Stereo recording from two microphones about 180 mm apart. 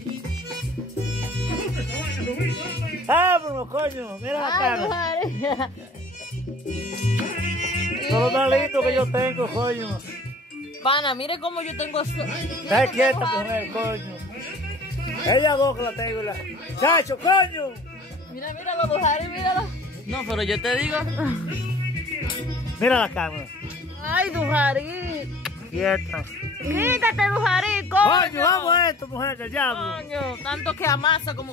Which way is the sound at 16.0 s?
20° left (ahead or behind).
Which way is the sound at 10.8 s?
30° left (ahead or behind).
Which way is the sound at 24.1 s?
10° right (ahead or behind).